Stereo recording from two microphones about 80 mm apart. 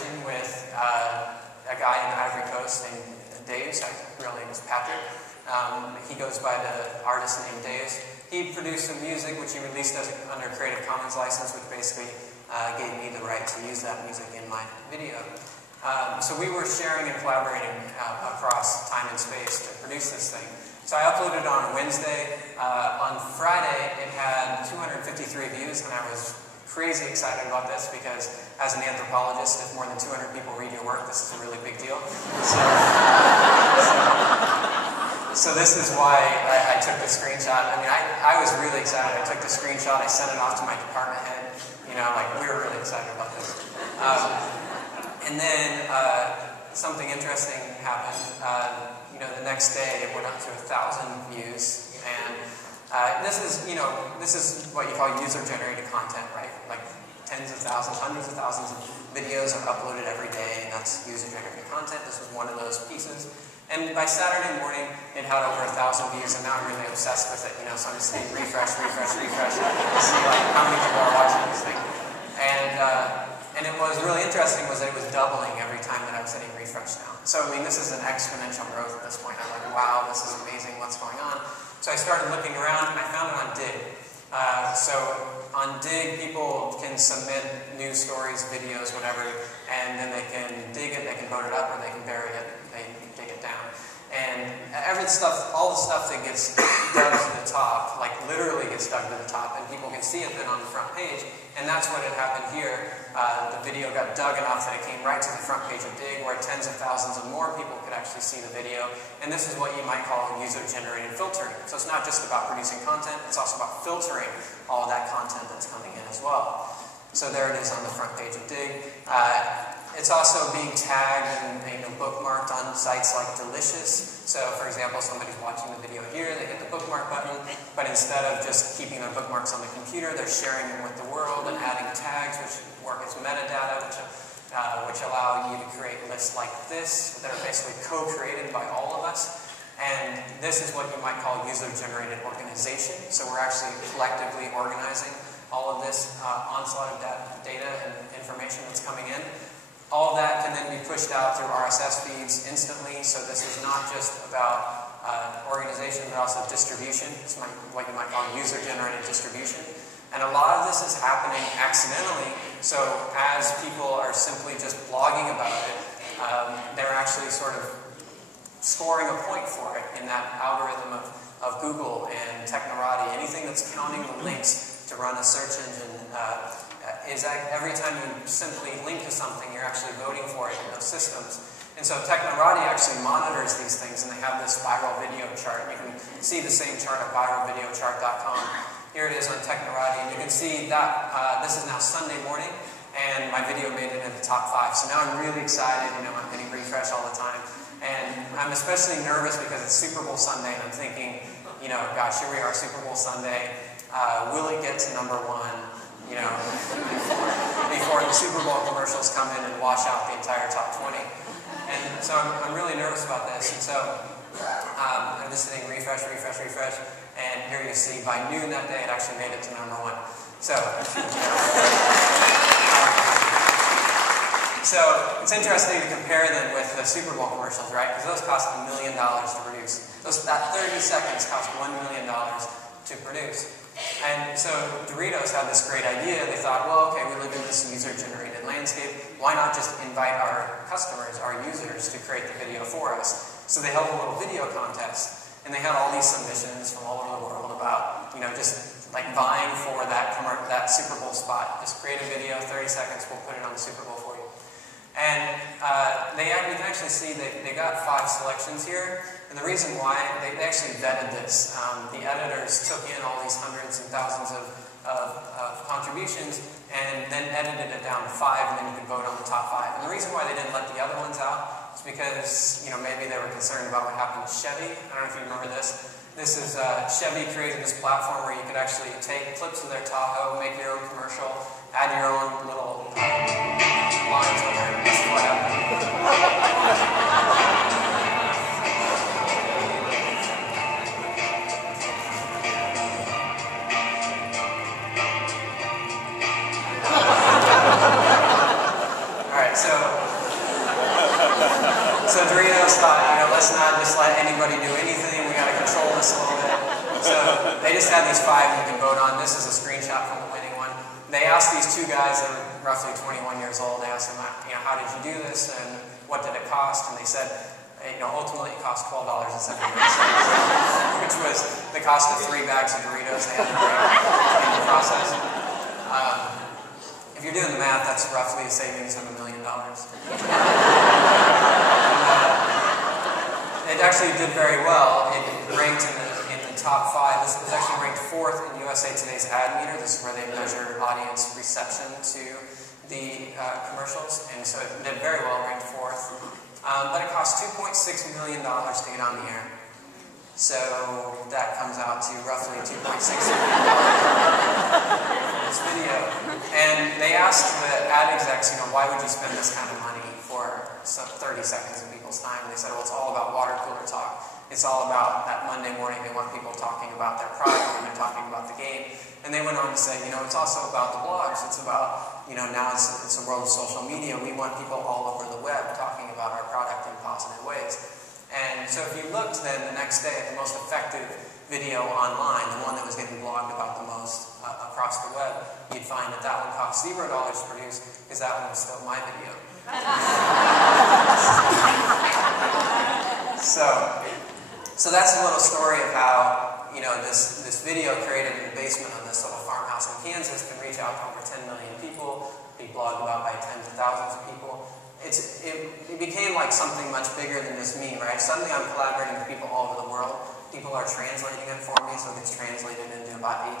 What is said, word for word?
with uh, a guy in Ivory Coast named Deus. His real name is Patrick. Um, he goes by the artist named Deus. He produced some music which he released as, under a Creative Commons license, which basically uh, gave me the right to use that music in my video. Um, so we were sharing and collaborating uh, across time and space to produce this thing. So I uploaded it on Wednesday. Uh, on Friday, it had two hundred fifty-three views, and I was crazy excited about this because, as an anthropologist, if more than two hundred people read your work, this is a really big deal. So, so, so this is why I, I took the screenshot. I mean, I, I was really excited. I took the screenshot. I sent it off to my department head. You know, like, we were really excited about this. Um, And then uh, something interesting happened. Uh, you know, the next day it went up to a thousand views, and uh, this is, you know, this is what you call user-generated content, right? Like tens of thousands, hundreds of thousands of videos are uploaded every day, and that's user-generated content. This was one of those pieces. And by Saturday morning, it had over a thousand views, and now I'm really obsessed with it. You know, so I'm just saying refresh, refresh, refresh, to see like how many people are watching this thing. And uh, And it was really interesting was that it was doubling every time that I was hitting refresh now. So, I mean, this is an exponential growth at this point. I'm like, wow, this is amazing, what's going on? So I started looking around, and I found it on Dig. Uh, so on Dig, people can submit news stories, videos, whatever, and then they can dig it, they can vote it up, or they can bury it, they can dig it down. And every stuff, all the stuff that gets dug to the top, like literally gets dug to the top, and people can see it then on the front page. And that's what had happened here. Uh, the video got dug enough that it came right to the front page of Dig, where tens of thousands of more people could actually see the video. And this is what you might call user-generated filtering. So it's not just about producing content, it's also about filtering all that content that's coming in as well. So there it is on the front page of Dig. Uh, It's also being tagged and, you know, bookmarked on sites like Delicious. So, for example, somebody's watching the video here, they hit the bookmark button, but instead of just keeping their bookmarks on the computer, they're sharing them with the world and adding tags, which work as metadata, which, uh, which allow you to create lists like this that are basically co-created by all of us. And this is what you might call user-generated organization. So we're actually collectively organizing all of this uh, onslaught of data and information that's coming in. All that can then be pushed out through R S S feeds instantly, so this is not just about uh, organization, but also distribution. It's my, what you might call user-generated distribution. And a lot of this is happening accidentally, so as people are simply just blogging about it, um, they're actually sort of scoring a point for it in that algorithm of, of Google and Technorati. Anything that's counting the links to run a search engine uh, is that every time you simply link to something, you're actually voting for it in those systems. And so Technorati actually monitors these things, and they have this viral video chart. You can see the same chart at viral video chart dot com. Here it is on Technorati, and you can see that uh, this is now Sunday morning, and my video made it into the top five. So now I'm really excited. You know, I'm hitting refresh all the time. And I'm especially nervous because it's Super Bowl Sunday, and I'm thinking, you know, gosh, here we are, Super Bowl Sunday. Uh, will it get to number one? You know, before, before the Super Bowl commercials come in and wash out the entire top twenty. And so I'm, I'm really nervous about this. And so um, I'm just hitting refresh, refresh, refresh. And here you see, by noon that day, it actually made it to number one. So, so it's interesting to compare them with the Super Bowl commercials, right? Because those cost a million dollars to produce. Those, that thirty seconds cost one million dollars to produce. And so Doritos had this great idea. They thought, well, okay, we live in this user-generated landscape. Why not just invite our customers, our users, to create the video for us? So they held a little video contest. And they had all these submissions from all over the world about, you know, just like vying for that, that Super Bowl spot. Just create a video, thirty seconds, we'll put it on the Super Bowl for you. And uh, they, we can actually see they, they got five selections here. And the reason why, they, they actually vetted this. Um, the editors took in all these hundreds and thousands of, of, of contributions and then edited it down to five, and then you could vote on the top five. And the reason why they didn't let the other ones out is because, you know, maybe they were concerned about what happened to Chevy. I don't know if you remember this. This is, uh, Chevy created this platform where you could actually take clips of their Tahoe, make your own commercial, add your own little uh, lines over it. This is what happened. Alright, so, so Doritos thought, you know, let's not just let anybody do anything, we gotta control this a little bit. So they just had these five you can vote on. This is a screenshot from the winning one. They asked these two guys that were roughly twenty-one years old, they asked them, you know, how did you do this and what did it cost? And they said, you know, ultimately it cost twelve dollars and seventy-nine cents, which was the cost of three bags of Doritos they had to bring in the process. Um, if you're doing the math, that's roughly a savings of a million dollars. It actually did very well. It ranked in the, in the top five. This was actually ranked fourth in U S A Today's Ad Meter. This is where they measure audience reception to the uh, commercials. And so it did very well, ranked fourth. Um, but it cost two point six million dollars to get on the air. So that comes out to roughly two point six million dollars for this video. And they asked the ad execs, you know, why would you spend this kind of money for some thirty seconds of people's time? And they said, well, it's all about water cooler talk. It's all about that Monday morning, they want people talking about their product when they're talking about the game. And they went on to say, you know, it's also about the blogs. It's about, you know, now it's, it's a world of social media. We want people all over the web talking about our product in positive ways. And so if you looked then the next day at the most effective video online, the one that was getting blogged about the most uh, across the web, you'd find that that one cost zero dollars to produce, because that one was still my video. so, so that's a little story of how, you know, this, this video created in the basement of this little farmhouse in Kansas can reach out to over ten million people, be blogged about by tens of thousands of people. It's, it, it became like something much bigger than just me, right? Suddenly I'm collaborating with people all over the world. People are translating it for me, so it gets translated into about eight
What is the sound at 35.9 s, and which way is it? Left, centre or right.
A man's voice, centre.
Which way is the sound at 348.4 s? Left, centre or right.
Left.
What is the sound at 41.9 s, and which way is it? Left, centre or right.
A man's voice, left.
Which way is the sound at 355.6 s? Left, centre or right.
Left.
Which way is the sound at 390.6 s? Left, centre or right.
Centre.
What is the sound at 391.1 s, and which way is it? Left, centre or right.
Music, centre.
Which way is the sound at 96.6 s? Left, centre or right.
Left.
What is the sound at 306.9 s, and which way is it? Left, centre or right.
Speech, left.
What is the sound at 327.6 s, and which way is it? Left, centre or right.
A man's voice, left.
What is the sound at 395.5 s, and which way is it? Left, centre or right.
A man's voice, centre.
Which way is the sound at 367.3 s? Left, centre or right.
Left.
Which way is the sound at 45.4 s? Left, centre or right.
Left.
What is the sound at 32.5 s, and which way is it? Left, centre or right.
A man's voice, centre.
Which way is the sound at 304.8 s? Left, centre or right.
Left.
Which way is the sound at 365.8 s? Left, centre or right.
Left.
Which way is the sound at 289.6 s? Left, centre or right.
Left.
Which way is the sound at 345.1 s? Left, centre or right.
Left.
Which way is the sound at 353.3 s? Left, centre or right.
Centre.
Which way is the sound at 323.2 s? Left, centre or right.
Centre.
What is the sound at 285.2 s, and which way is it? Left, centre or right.
Speech, centre.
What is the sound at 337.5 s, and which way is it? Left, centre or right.
A man's voice, centre.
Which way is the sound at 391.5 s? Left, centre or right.
Centre.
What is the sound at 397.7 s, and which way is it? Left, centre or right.
A man's voice, left.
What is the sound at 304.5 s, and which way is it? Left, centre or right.
Speech, centre.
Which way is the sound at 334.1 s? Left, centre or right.
Left.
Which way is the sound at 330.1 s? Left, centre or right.
Centre.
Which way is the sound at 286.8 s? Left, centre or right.
Centre.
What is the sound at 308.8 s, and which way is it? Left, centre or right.
Speech, left.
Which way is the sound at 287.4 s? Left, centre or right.
Centre.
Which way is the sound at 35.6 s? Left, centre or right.
Centre.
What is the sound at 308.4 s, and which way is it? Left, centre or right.
Speech, centre.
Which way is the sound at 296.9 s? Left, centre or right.
Centre.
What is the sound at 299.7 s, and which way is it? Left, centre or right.
Speech, left.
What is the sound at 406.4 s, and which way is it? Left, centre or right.
A man's voice, centre.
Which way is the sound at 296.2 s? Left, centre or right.
Centre.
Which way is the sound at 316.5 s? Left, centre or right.
Left.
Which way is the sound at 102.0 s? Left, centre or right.
Left.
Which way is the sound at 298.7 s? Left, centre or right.
Left.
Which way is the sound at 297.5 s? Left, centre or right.
Left.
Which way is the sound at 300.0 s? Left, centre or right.
Left.